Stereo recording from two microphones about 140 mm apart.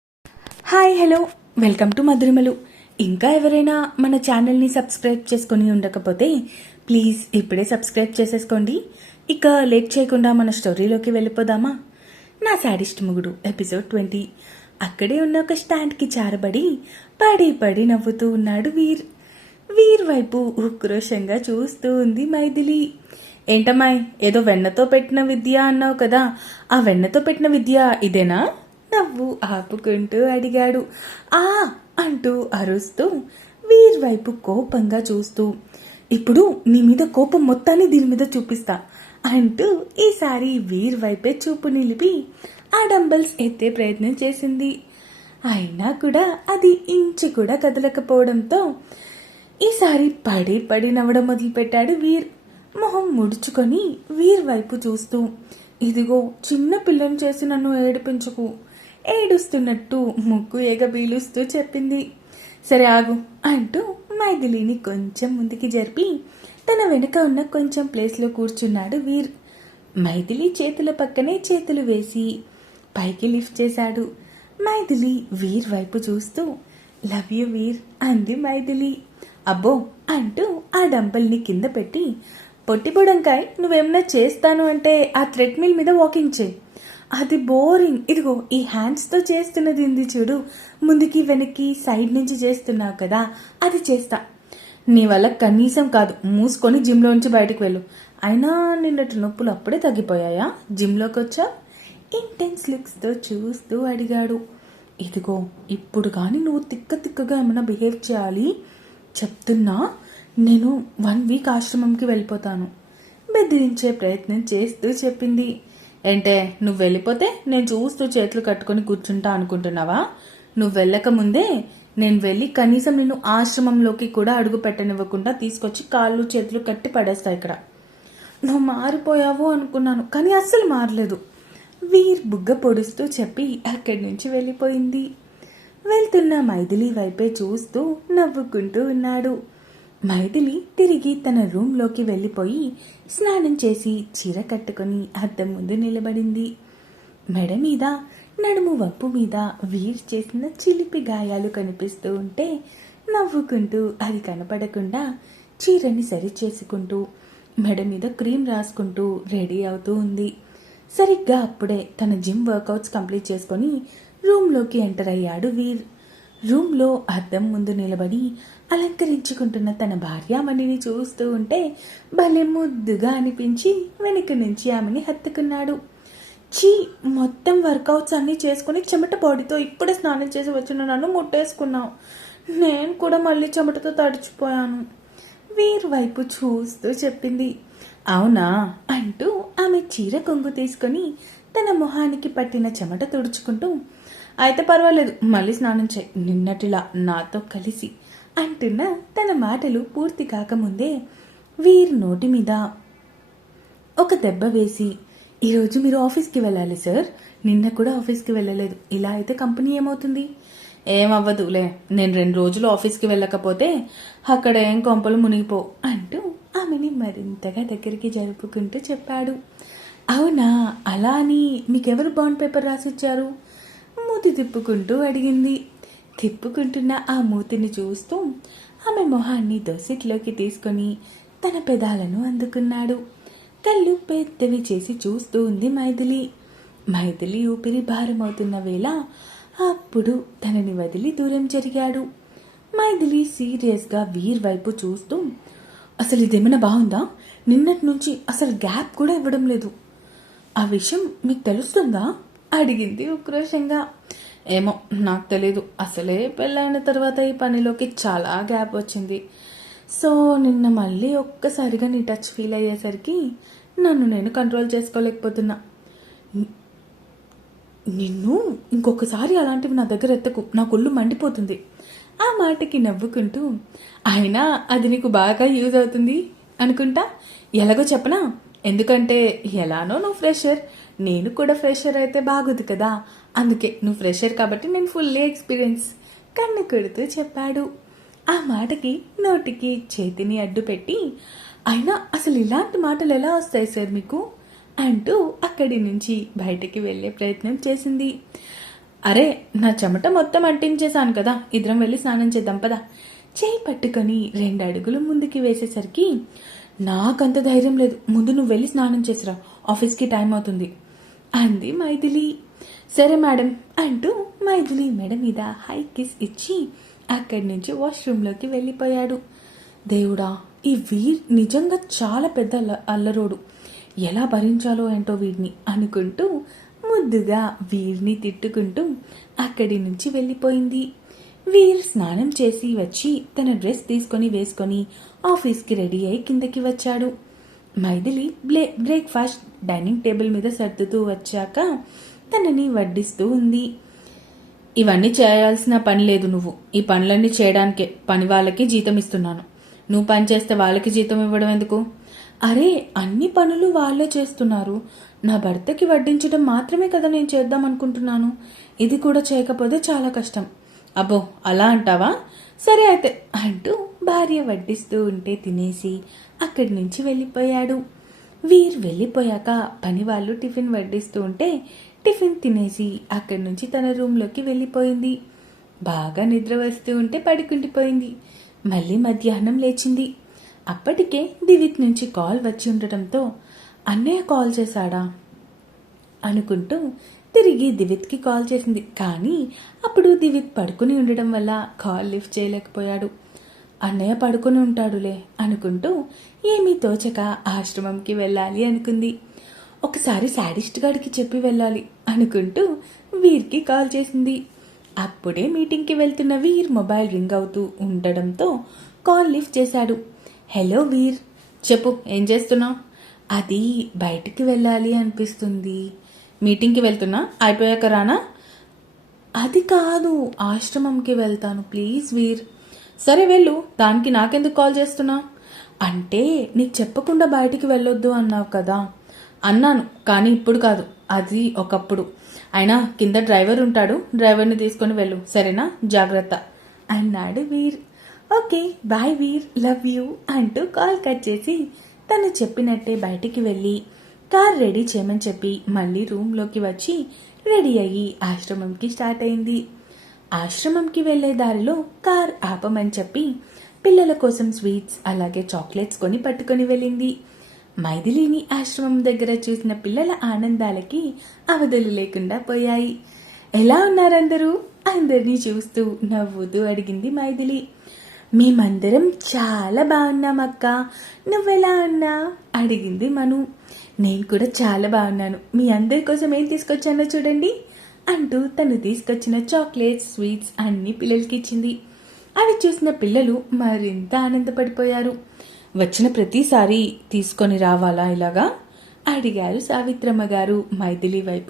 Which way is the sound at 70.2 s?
30° right (ahead or behind).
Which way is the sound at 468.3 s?
20° right (ahead or behind).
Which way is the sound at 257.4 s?
25° right (ahead or behind).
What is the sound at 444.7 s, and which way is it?
A woman's voice, 25° right (ahead or behind).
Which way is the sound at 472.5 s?
30° right (ahead or behind).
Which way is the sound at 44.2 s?
25° right (ahead or behind).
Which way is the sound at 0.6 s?
15° right (ahead or behind).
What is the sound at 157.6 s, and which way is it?
A woman's voice, 30° right (ahead or behind).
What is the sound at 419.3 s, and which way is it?
A woman's voice, 35° right (ahead or behind).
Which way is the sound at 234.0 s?
35° right (ahead or behind).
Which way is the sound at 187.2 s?
20° right (ahead or behind).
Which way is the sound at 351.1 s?
30° right (ahead or behind).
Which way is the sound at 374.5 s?
30° right (ahead or behind).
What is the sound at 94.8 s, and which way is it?
A woman's voice, 25° right (ahead or behind).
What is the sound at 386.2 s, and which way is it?
A woman's voice, 30° right (ahead or behind).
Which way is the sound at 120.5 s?
25° right (ahead or behind).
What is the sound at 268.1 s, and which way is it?
A woman's voice, 25° right (ahead or behind).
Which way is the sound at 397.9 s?
35° right (ahead or behind).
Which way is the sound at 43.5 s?
55° right (ahead or behind).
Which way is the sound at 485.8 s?
45° right (ahead or behind).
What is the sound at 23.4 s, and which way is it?
A woman's voice, 20° right (ahead or behind).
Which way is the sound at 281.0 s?
25° right (ahead or behind).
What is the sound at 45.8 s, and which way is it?
Speech, 30° right (ahead or behind).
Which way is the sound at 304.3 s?
30° right (ahead or behind).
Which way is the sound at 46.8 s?
25° right (ahead or behind).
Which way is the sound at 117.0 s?
25° right (ahead or behind).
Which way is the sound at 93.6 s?
25° right (ahead or behind).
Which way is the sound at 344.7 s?
30° right (ahead or behind).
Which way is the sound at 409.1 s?
35° right (ahead or behind).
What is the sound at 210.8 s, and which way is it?
A woman's voice, 25° right (ahead or behind).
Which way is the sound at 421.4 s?
30° right (ahead or behind).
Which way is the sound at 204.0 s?
25° right (ahead or behind).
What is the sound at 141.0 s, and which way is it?
A woman's voice, 25° right (ahead or behind).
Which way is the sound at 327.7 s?
30° right (ahead or behind).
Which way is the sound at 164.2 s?
25° right (ahead or behind).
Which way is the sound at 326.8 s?
20° right (ahead or behind).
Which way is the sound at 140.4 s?
30° right (ahead or behind).